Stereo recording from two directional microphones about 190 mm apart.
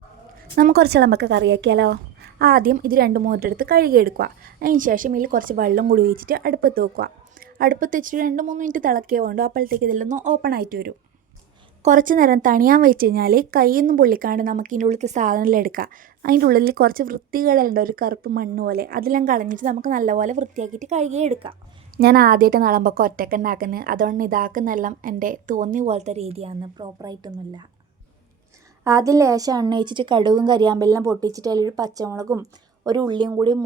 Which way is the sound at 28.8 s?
15° right (ahead or behind).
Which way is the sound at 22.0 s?
50° right (ahead or behind).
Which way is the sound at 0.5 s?
55° right (ahead or behind).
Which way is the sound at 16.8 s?
50° right (ahead or behind).